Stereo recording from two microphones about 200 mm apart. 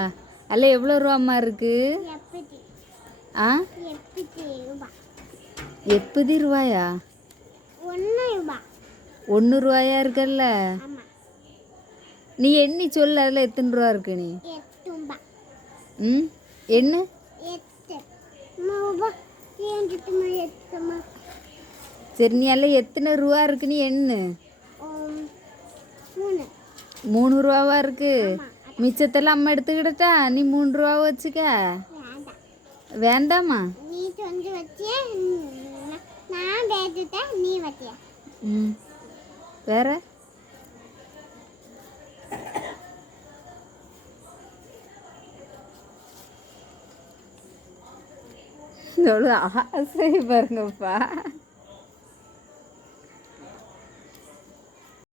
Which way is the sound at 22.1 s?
15° right (ahead or behind).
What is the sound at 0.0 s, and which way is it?
A woman's voice, 20° right (ahead or behind).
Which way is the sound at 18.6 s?
10° right (ahead or behind).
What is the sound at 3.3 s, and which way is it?
A woman's voice, 20° right (ahead or behind).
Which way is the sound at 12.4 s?
15° right (ahead or behind).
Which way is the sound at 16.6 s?
20° right (ahead or behind).